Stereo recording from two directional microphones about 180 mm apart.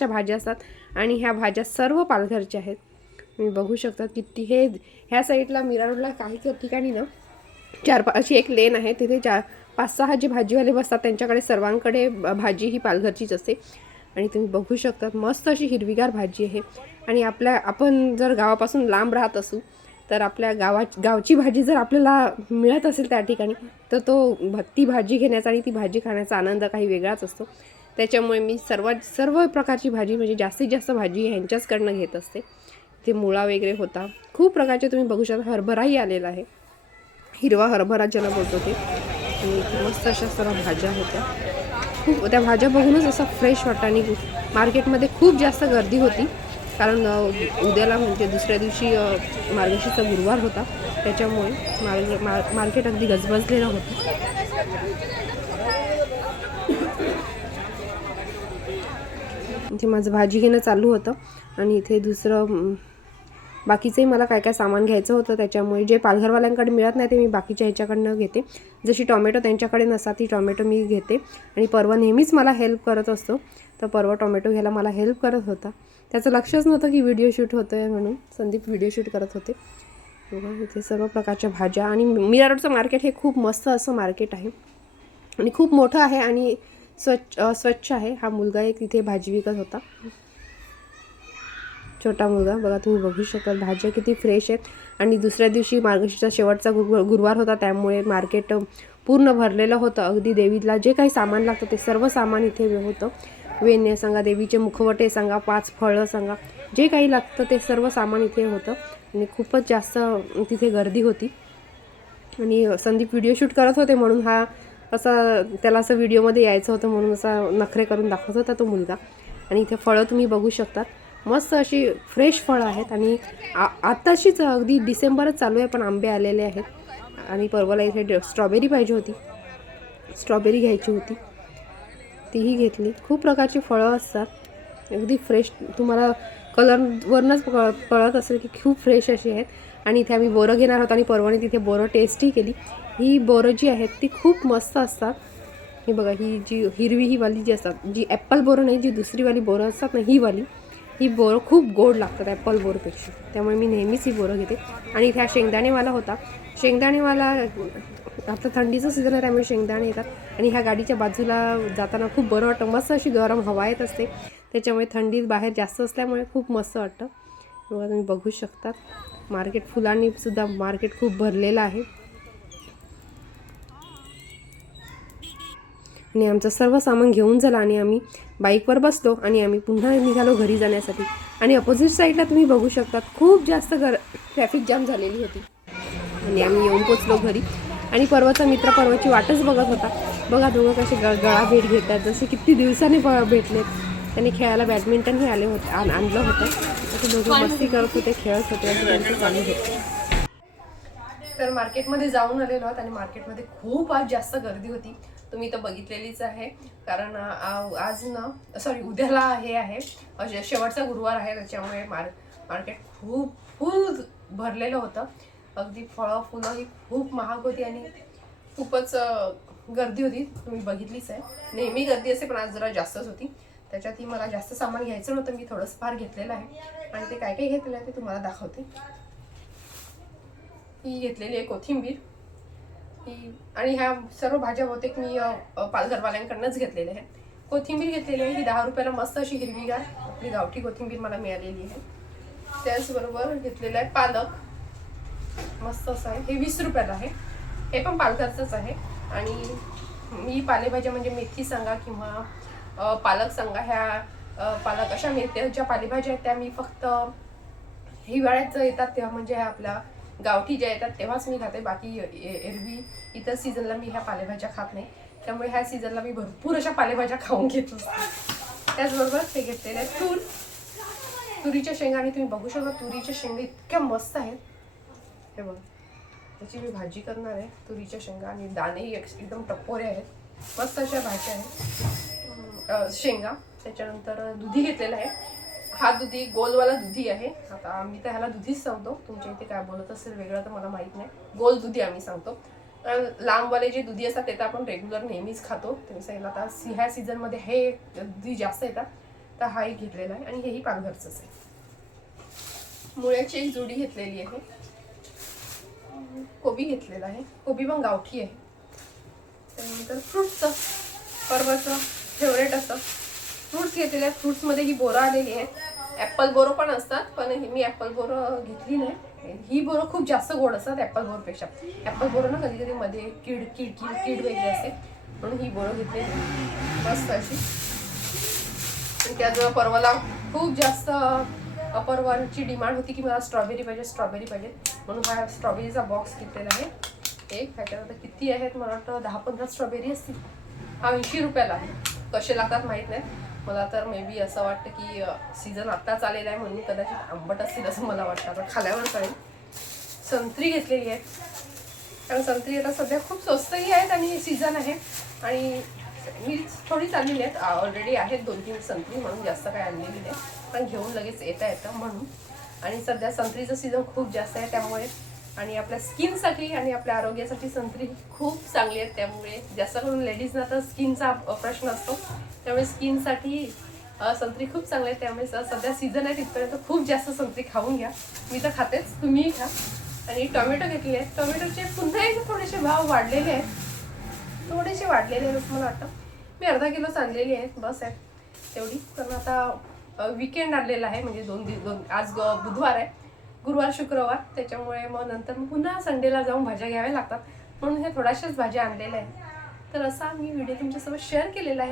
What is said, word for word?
विशिष्ट भाज्या असतात आणि ह्या भाज्या सर्व पालघरच्या आहेत. तुम्ही बघू शकता किती हे ह्या साईडला मीरा रोडला काही ठिकाणी ना चार पाच अशी एक लेन आहे, तिथे चार पाच सहा जे भाजीवाले बसतात त्यांच्याकडे सर्वांकडे भाजी ही पालघरचीच असते. आणि तुम्ही बघू शकता मस्त अशी हिरवीगार भाजी आहे. आणि आपल्या आपण जर गावापासून लांब राहत असू तर आपल्या गावा गावची भाजी जर आपल्याला मिळत असेल त्या ठिकाणी तर तो ती भाजी घेण्याचा आणि ती भाजी खाण्याचा आनंद काही वेगळाच असतो. त्याच्यामुळे मी सर्वात सर्व प्रकारची भाजी म्हणजे जास्तीत जास्त भाजी ह्यांच्याचकडनं घेत असते. ते मुळा वगैरे होता, खूप प्रकारचे तुम्ही बघू शकता. हरभराही आलेला आहे, हिरवा हरभरा ज्याला बोलतो ते. आणि मस्त अशा सर्व भाज्या होत्या. खूप त्या भाज्या बघूनच असं फ्रेश वाटतं. आणि मार्केटमध्ये खूप जास्त गर्दी होती कारण उद्याला म्हणजे दुसऱ्या दिवशी मार्गशीर्षचा गुरुवार होता, त्याच्यामुळे मार्ग मार मार्केट अगदी गजबजलेलं होतं. इथे माझं भाजी घेणं चालू होतं आणि इथे दुसरं बाकीचंही मला काय काय सामान घ्यायचं होतं, त्याच्यामुळे जे पालघरवाल्यांकडे मिळत नाही ते मी बाकीच्या ह्याच्याकडनं घेते. जशी टॉमॅटो त्यांच्याकडे नसतात ती टॉमॅटो मी घेते. आणि पर्व नेहमीच मला हेल्प करत असतो, तर पर्व टॉमॅटो घ्यायला मला हेल्प करत होता. त्याचं लक्षच नव्हतं की व्हिडिओ शूट होतो आहे म्हणून. संदीप व्हिडिओ शूट करत होते. बघा इथे सर्व प्रकारच्या भाज्या. आणि मीरा रोडचं मार्केट हे खूप मस्त असं मार्केट आहे आणि खूप मोठं आहे आणि स्वच्छ स्वच्छ आहे. हा मुलगा एक तिथे भाजी विकत होता, छोटा मुलगा. बघा तुम्ही बघू शकता भाज्या किती फ्रेश आहेत. आणि दुसऱ्या दिवशी मार्गशीर्षचा शेवटचा गुरु गुरुवार होता, त्यामुळे मार्केट पूर्ण भरलेलं होतं. अगदी देवीला जे काही सामान लागतं ते सर्व सामान इथे होतं. वेण्या सांगा, देवीचे मुखवटे सांगा, पाच फळं सांगा, जे काही लागतं ते सर्व सामान इथे होतं. आणि खूपच जास्त तिथे गर्दी होती. आणि संदीप व्हिडिओ शूट करत होते म्हणून हा असा त्याला असं व्हिडिओमध्ये यायचं होतं म्हणून असा नखरे करून दाखवत होता तो मुलगा. आणि इथे फळं तुम्ही बघू शकतात, मस्त अशी फ्रेश फळं आहेत. आणि आ आत्ताशीच अगदी डिसेंबरच चालू आहे पण आंबे आलेले आहेत. आणि पर्वाला इथे स्ट्रॉबेरी पाहिजे होती, स्ट्रॉबेरी घ्यायची होती, तीही घेतली. खूप प्रकारची फळं असतात, अगदी फ्रेश. तुम्हाला कलरवरूनच कळ कळत असेल की खूप फ्रेश अशी आहेत. आणि इथे आम्ही बोरं घेणार आहोत आणि पर्वाने तिथे बोरं टेस्टही केली. ही बोरं जी आहेत ती खूप मस्त असतात. हे बघा ही जी हिरवी ही वाली जी असतात, जी ॲपल बोरं नाही, जी दुसरीवाली बोरं असतात ना ही वाली, ही बोरं खूप गोड लागतात ॲपल बोरपेक्षा. त्यामुळे मी नेहमीच ही बोरं घेते. आणि इथे हा शेंगदाणेवाला होता. शेंगदाणेवाला आता थंडीचं सीझन आहे त्यामुळे शेंगदाणे येतात. आणि ह्या गाडीच्या बाजूला जाताना खूप बरं वाटतं, मस्त अशी गरम हवा येत असते, त्याच्यामुळे थंडी बाहेर जास्त असल्यामुळे खूप मस्त वाटतं. बघा तुम्ही बघू शकता मार्केट फुलांनी सुद्धा मार्केट खूप भरलेलं आहे. आणि आमचं सर्व सामान घेऊन झालं आणि आम्ही बाईकवर बसलो आणि आम्ही पुन्हा निघालो घरी जाण्यासाठी. आणि अपोजिट साईडला तुम्ही बघू शकतात खूप जास्त गर ट्रॅफिक जाम झालेली होती. आणि आम्ही येऊन पोचलो घरी. आणि पर्वाचा मित्र पर्वाची वाटच बघत होता. बघा दोघं कसे ग गळा भेट घेतात, जसे किती दिवसाने भेटलेत. त्यांनी खेळायला बॅडमिंटनही आले होते आण आणलं होतं. ते दोघं मस्ती करत होते, खेळत होते, असं त्यांचं चालू होतं. तर मार्केटमध्ये जाऊन आलेलो आहोत आणि मार्केटमध्ये खूप आज जास्त गर्दी होती. तुम्ही तर बघितलेलीच आहे कारण आज ना सॉरी उद्याला हे आहे शेवटचा गुरुवार आहे, त्याच्यामुळे मार मार्केट खूप फुल भरलेलं होतं. अगदी फळं फुलं ही खूप महाग होती आणि खूपच गर्दी होती, तुम्ही बघितलीच आहे. नेहमी गर्दी असते पण आज जरा जास्तच होती. त्याच्यातही मला जास्त सामान घ्यायचं नव्हतं, मी थोडंसं फार घेतलेलं आहे आणि ते काय काय घेतलेलं आहे ते तुम्हाला दाखवते. ही घेतलेली आहे कोथिंबीर ही, आणि ह्या सर्व भाज्या बहुतेक मी पालघरवाल्यांकडनंच घेतलेल्या आहे. कोथिंबीर घेतलेली आहे ही दहा रुपयाला, मस्त अशी हिरवीगार आपली गावठी कोथिंबीर मला मिळालेली आहे. त्याचबरोबर घेतलेलं आहे पालक, मस्त असं आहे, हे वीस रुपयाला आहे. हे पण पालघरचंच आहे. आणि मी पालेभाज्या म्हणजे मेथी सांगा किंवा पालक सांगा, ह्या पालक अशा मेथ्या ज्या पालेभाज्या आहेत त्या मी फक्त हिवाळ्यात येतात तेव्हा, म्हणजे ह्या आपल्या गावठी ज्या येतात तेव्हाच मी खाते. बाकी एरवी इतर सीझनला मी ह्या पालेभाज्या खात नाही, त्यामुळे ह्या सीझनला मी भरपूर अशा पालेभाज्या खाऊन घेत असते. त्याचबरोबर हे घेतलेले आहेत तूर, तुरीच्या शेंगा, आणि तुम्ही बघू शकता तुरीच्या शेंगा इतक्या मस्त आहेत. हे बघा, त्याची मी भाजी करणार आहे. तुरीच्या शेंगा आणि दाणेही एकदम टप्पोरे आहेत, मस्त अशा भाज्या आहेत. शेंगा, त्याच्यानंतर दुधी घेतलेला आहे. हा दुधी गोलवाला दुधी आहे. आता आम्ही तर ह्याला दुधीच सांगतो, तुमच्या इथे काय बोलत असेल वेगळं तर मला माहीत नाही. गोल दुधी आम्ही सांगतो. लांबवाले जे दुधी असतात ते तर आपण रेग्युलर नेहमीच खातो. तुम्ही सांगितलं आता ह्या सीझनमध्ये हे दुधी जास्त येतात, तर हा एक घेतलेला आहे. आणि हेही पालघरचंच आहे. मुळ्याची एक जुडी घेतलेली आहे. कोबी घेतलेला आहे, कोबी पण गावठी आहे. त्यानंतर फ्रूट्सचं, पर्वाचं फेवरेट असतं, फ्रूट्स घेतलेले आहेत. फ्रूट्समध्ये ही बोरं आलेली आहेत. ॲपल बोरं पण असतात, पण मी ॲपल बोरं घेतली नाही. ही बोरं खूप जास्त गोड असतात ॲपल बोरपेक्षा. ॲपल बोरं ना कधी कधी मध्ये कीड कीड कीड कीड वेगळी असते, म्हणून ही बोरं घेतलेली मस्त अशी. आणि त्याजवळ परवाला खूप जास्त परवाची डिमांड होती की मला स्ट्रॉबेरी पाहिजे स्ट्रॉबेरी पाहिजे म्हणून हा स्ट्रॉबेरीचा बॉक्स घेतलेला आहे. एक ह्याच्यानंतर किती आहेत, मला वाटतं दहा पंधरा स्ट्रॉबेरी असतील. हा ऐंशी रुपयाला आहे. कसे लागतात माहीत नाही मला, तर मे बी असं वाटतं की सीझन आत्ताच आलेला आहे म्हणून कदाचित आंबट असतील असं मला वाटतं. आता खाल्यावर कळेल. संत्री घेतलेली आहे, कारण संत्री आता सध्या खूप स्वस्तही आहेत आणि सीझन आहे. आणि मी थोडी चाललेली आहेत, ऑलरेडी आहेत दोन तीन संत्री, म्हणून जास्त काय आणलेली नाही, पण घेऊन लगेच येता येतं म्हणून. आणि सध्या संत्रीचं सीझन खूप जास्त आहे त्यामुळे, आणि आपल्या स्किनसाठी आणि आपल्या आरोग्यासाठी संत्री खूप चांगली आहेत. त्यामुळे जास्त करून लेडीजना तर स्किनचा प्रश्न असतो, त्यामुळे स्किनसाठी संत्री खूप चांगली आहे. त्यामुळे सध्या सीझन आहे तिथपर्यंत खूप जास्त संत्री खाऊन घ्या. मी तर खातेच, तुम्हीही खा. आणि टोमॅटो घेतले आहेत. टोमॅटोचे पुन्हा एकदा थोडेसे भाव वाढलेले आहेत, थोडेसे वाढलेले आहेत असं मला वाटतं. मी अर्धा किलोच आणलेली आहेत, बस आहे तेवढी. कारण आता विकेंड आणलेला आहे, म्हणजे दोन दिवस दोन आज बुधवार आहे, गुरुवार शुक्रवार, त्याच्यामुळे मग नंतर मग पुन्हा संडेला जाऊन भाज्या घ्याव्या लागतात, म्हणून हे थोड्याशाच भाज्या आणलेल्या आहेत. तर असा मी व्हिडिओ तुमच्यासोबत शेअर केलेला आहे.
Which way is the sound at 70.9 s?
15° left (ahead or behind).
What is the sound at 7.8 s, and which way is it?
A woman's voice, 10° left (ahead or behind).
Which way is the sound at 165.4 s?
15° left (ahead or behind).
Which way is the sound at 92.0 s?
10° left (ahead or behind).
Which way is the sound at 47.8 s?
5° left (ahead or behind).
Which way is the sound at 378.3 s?
Centre (ahead or behind).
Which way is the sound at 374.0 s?
Centre (ahead or behind).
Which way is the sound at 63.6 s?
10° left (ahead or behind).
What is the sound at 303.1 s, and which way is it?
A woman's voice, centre (ahead or behind).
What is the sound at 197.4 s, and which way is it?
Speech, 10° left (ahead or behind).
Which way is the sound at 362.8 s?
Centre (ahead or behind).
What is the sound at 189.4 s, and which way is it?
Speech, 10° left (ahead or behind).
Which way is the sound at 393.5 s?
Centre (ahead or behind).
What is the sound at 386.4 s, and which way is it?
A woman's voice, 5° right (ahead or behind).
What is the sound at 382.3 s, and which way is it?
A woman's voice, centre (ahead or behind).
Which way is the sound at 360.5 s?
Centre (ahead or behind).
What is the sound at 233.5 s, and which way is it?
A woman's voice, centre (ahead or behind).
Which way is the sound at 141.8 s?
10° left (ahead or behind).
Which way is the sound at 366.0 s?
Centre (ahead or behind).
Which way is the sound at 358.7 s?
Centre (ahead or behind).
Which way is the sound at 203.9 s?
Centre (ahead or behind).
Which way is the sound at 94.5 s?
10° left (ahead or behind).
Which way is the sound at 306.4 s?
Centre (ahead or behind).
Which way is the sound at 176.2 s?
15° left (ahead or behind).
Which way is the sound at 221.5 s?
Centre (ahead or behind).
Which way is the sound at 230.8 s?
Centre (ahead or behind).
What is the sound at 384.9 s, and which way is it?
A woman's voice, centre (ahead or behind).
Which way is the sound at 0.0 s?
10° left (ahead or behind).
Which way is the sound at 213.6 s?
Centre (ahead or behind).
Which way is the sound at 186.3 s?
10° left (ahead or behind).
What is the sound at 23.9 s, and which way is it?
A woman's voice, 5° left (ahead or behind).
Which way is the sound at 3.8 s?
5° left (ahead or behind).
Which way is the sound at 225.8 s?
Centre (ahead or behind).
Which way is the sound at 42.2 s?
5° left (ahead or behind).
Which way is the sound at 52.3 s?
10° left (ahead or behind).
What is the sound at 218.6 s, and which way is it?
A woman's voice, centre (ahead or behind).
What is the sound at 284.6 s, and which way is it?
A woman's voice, centre (ahead or behind).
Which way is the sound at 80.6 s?
10° left (ahead or behind).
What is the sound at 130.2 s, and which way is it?
A woman's voice, 10° left (ahead or behind).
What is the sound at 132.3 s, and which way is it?
A woman's voice, 10° left (ahead or behind).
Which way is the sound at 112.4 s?
10° left (ahead or behind).